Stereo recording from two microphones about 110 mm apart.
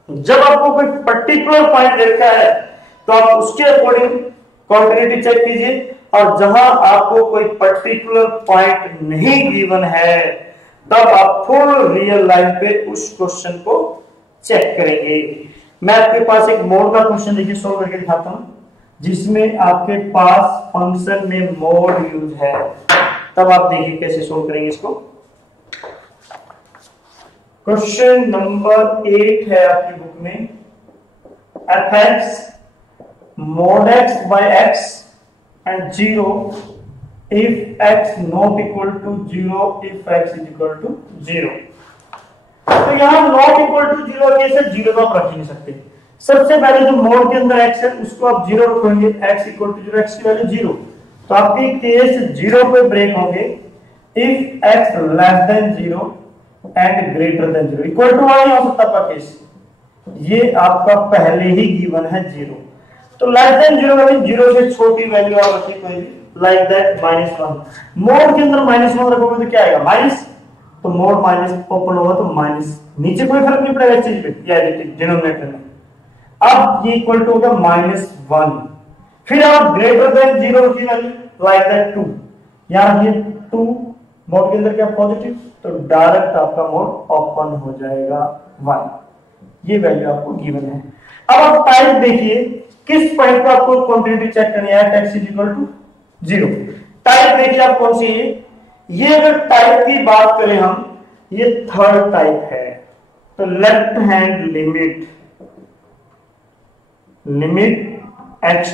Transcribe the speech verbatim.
जब आपको कोई पर्टिकुलर पॉइंट देखा है तो आप उसके अकॉर्डिंग कंटिन्यूटी चेक कीजिए, और जहां आपको कोई पर्टिकुलर पॉइंट नहीं गिवन है तब आप फुल रियल लाइन पे उस क्वेश्चन को चेक करेंगे। मैं आपके पास एक मोड का क्वेश्चन देखिए सॉल्व करके दिखाता हूं, जिसमें आपके पास फंक्शन में मोड यूज है, तब आप देखिए कैसे सॉल्व करेंगे इसको। क्वेश्चन नंबर एट है आपकी बुक में, F x mod x by x and zero if x not equal to zero if x is equal to zero। तो यहां not equal to zero कैसे जीरो तो आप रख नहीं सकते। सबसे पहले जो मोड के अंदर x है उसको आप जीरो रखोगे, x equal to zero, x की वैल्यू जीरो, तो आपकी केस जीरो पे ब्रेक होंगे if x less than zero and greater than zero। Equal to वाला हो सकता आपका केस, ये आपका पहले ही गिवन है जीरो, तो लेस देन जीरो मतलब जीरो से छोटी वैल्यू आप रखिए कोई भी, like that minus one. Mode के अंदर माइनस वन रखोगे तो क्या आएगा माइनस, तो मोड माइनस ओपन होगा तो माइनस, नीचे कोई फर्क नहीं पड़ेगा इस चीज पे, या डिनोमिनेटर में। अब ये इक्वल टू होगा माइनस वन, फिर आप ग्रेटर देन जीरो रखिए वैल्यू, लाइक दैट टू, यहां ये टू मोड के अंदर क्या पॉजिटिव, तो डायरेक्ट आपका मोड ओपन हो जाएगा वन, ये वैल्यू आपको गिवन है। अब आप टाइप देखिए किस पॉइंट पर आपको कंटिन्यूटी चेक करनी है, x is equal to zero. Type देखिए आप कौन सी है, ये अगर टाइप की बात करें हम, ये थर्ड टाइप है, तो left hand limit limit x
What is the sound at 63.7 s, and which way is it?
A man's voice, 25° left (ahead or behind).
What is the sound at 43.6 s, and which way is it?
A man's voice, 30° left (ahead or behind).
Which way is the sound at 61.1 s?
Centre (ahead or behind).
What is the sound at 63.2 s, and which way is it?
A man's voice, 15° left (ahead or behind).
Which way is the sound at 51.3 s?
20° left (ahead or behind).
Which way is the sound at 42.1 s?
20° left (ahead or behind).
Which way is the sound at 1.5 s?
15° left (ahead or behind).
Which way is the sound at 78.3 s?
15° left (ahead or behind).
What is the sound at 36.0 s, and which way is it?
A man's voice, 25° left (ahead or behind).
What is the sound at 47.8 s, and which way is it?
A man's voice, 10° left (ahead or behind).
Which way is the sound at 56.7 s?
20° left (ahead or behind).